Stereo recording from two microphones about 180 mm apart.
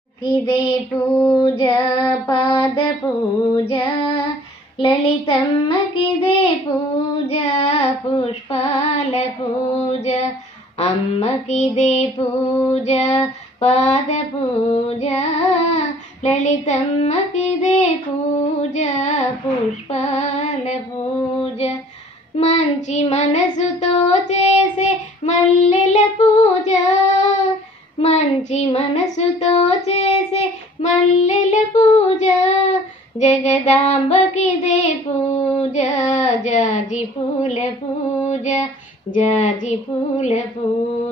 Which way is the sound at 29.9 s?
35° left (ahead or behind).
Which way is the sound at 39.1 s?
40° left (ahead or behind).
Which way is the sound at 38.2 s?
40° left (ahead or behind).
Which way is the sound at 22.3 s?
40° left (ahead or behind).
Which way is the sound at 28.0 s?
40° left (ahead or behind).